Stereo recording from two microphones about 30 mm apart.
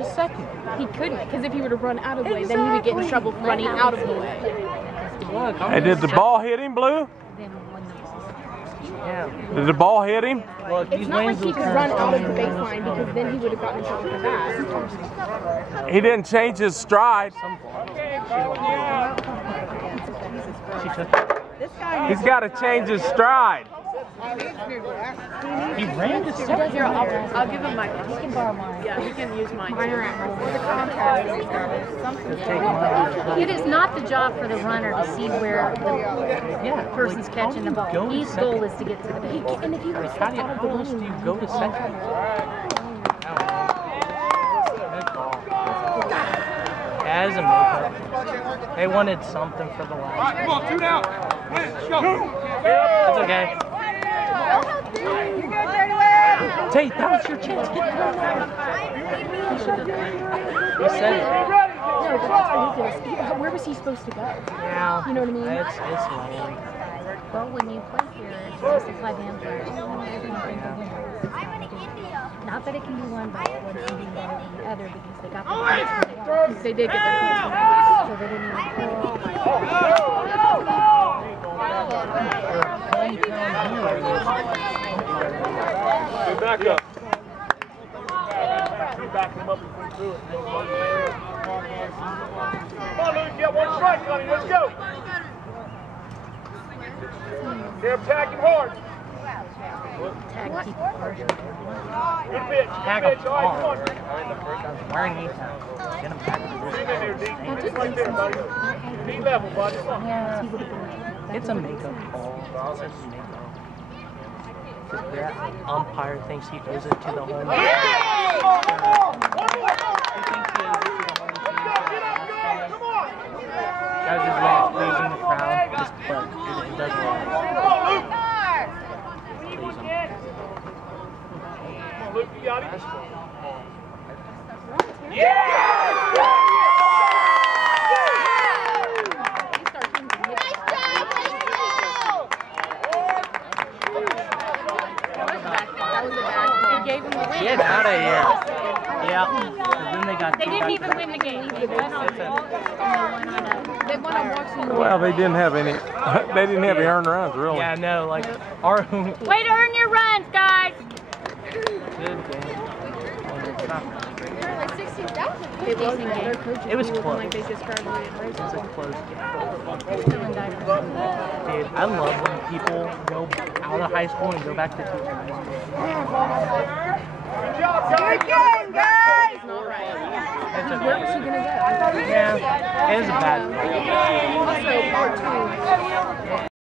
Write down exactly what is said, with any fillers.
A second. He couldn't, because if he would have run out of the way, exactly. then he would get in trouble for running out of the way. Hey, did the ball hit him, Blue? Yeah. Did the ball hit him? Well, it's not like he could run out of the baseline, because then he would have gotten in trouble for that. He didn't change his stride. He's got to change his stride. He ran to second. Here, I'll, I'll give him mine. He can borrow mine. Yeah, he can use mine. It is not the job for the runner to see where the yeah, person's like, catching the ball. His goal is to get to the base. And if you like, how do you, how else do you go to second? As a movement, they wanted something for the last. All right, come on, two down. Let's go. That's okay. Tate, that was your chance. Get it out. He said it. No, but that's ridiculous. Where was he supposed to go? Yeah. You know what I mean? It's, it's lonely. Well, when you play here, it's supposed to play band players. Not that it can be one, but one can be better than the other because they got the points from the ball. They did get the points from the ball. So they didn't even back up. Back him up and put through it. Come on, Luke, get one strike on him. Let's go. They're attacking hard. Tag people hard. Good pitch. Tag them hard. Where he needs to get him back to the wrist. Just like there, buddy. Be level, buddy. Yeah. It's a makeup call. It's a makeup. That umpire thinks he owes it to the home team. He thinks he owes it to the home team. That was his way of pleasing the crowd. Just but it, it does well. Please him. Come on, Luke, you got it. Yeah! Get out of here. Yeah. Then they got they didn't even win the game. They won on They won on walks. Well, they didn't have any. They didn't have any earned runs, really. Yeah, no. Like our. Way to earn your runs, guys. Good game. Like sixteen thousand. It was close. Like they just graduated. It was a close game. Dude, I love when people go out of high school and go back to teaching. Good job, guys! guys! It's not right. It's okay. Where was he going to go? Yeah, it was a bad. Also, part two.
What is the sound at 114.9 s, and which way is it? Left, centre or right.
Speech, centre.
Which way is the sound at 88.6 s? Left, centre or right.
Centre.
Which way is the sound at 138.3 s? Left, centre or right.
Centre.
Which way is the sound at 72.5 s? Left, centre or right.
Centre.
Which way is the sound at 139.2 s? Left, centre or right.
Centre.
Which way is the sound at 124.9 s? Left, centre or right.
Left.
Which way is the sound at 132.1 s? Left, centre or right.
Right.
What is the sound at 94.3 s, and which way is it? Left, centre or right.
Speech, centre.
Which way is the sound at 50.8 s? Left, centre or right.
Centre.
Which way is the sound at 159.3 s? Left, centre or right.
Centre.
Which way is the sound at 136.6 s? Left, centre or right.
Centre.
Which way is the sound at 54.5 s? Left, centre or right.
Centre.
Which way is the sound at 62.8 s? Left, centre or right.
Centre.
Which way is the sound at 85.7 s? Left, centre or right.
Centre.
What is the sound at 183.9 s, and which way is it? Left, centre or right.
Speech, centre.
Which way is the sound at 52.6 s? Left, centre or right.
Right.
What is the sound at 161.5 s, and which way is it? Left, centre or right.
Run, centre.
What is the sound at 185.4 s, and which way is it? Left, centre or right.
Speech, centre.